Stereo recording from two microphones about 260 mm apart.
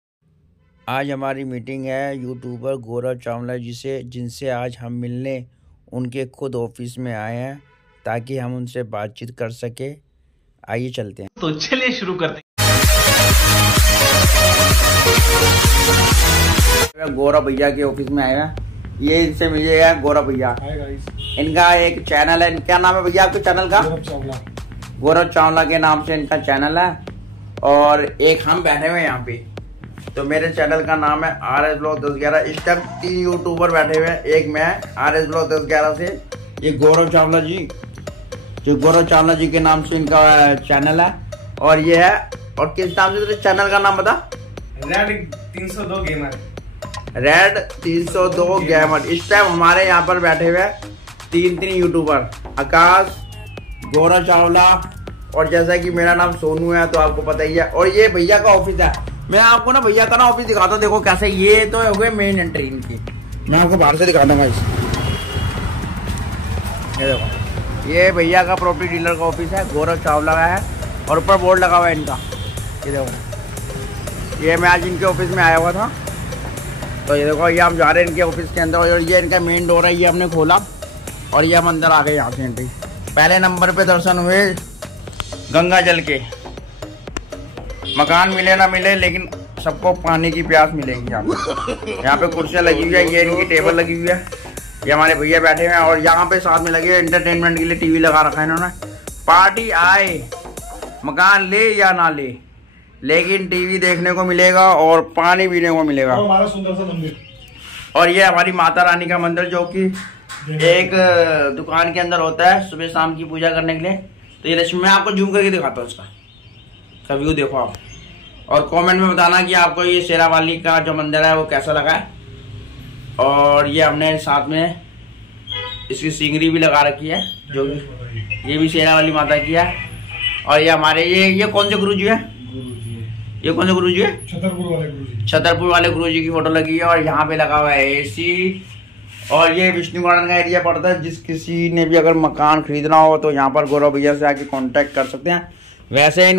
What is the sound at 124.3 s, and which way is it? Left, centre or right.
A man's voice, centre.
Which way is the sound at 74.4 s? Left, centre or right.
Centre.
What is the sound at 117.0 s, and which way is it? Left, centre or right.
A man's voice, left.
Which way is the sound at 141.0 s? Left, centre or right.
Right.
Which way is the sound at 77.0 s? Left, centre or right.
Centre.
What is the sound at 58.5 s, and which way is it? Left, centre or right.
Music, right.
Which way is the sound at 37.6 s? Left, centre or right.
Centre.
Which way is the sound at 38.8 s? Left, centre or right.
Right.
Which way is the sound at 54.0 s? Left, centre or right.
Right.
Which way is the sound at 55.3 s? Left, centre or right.
Centre.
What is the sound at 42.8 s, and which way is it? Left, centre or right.
A man's voice, centre.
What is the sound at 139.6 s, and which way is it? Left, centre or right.
Speech, centre.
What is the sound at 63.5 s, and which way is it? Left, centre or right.
A man's voice, right.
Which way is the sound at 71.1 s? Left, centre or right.
Centre.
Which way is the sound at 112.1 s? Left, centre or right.
Centre.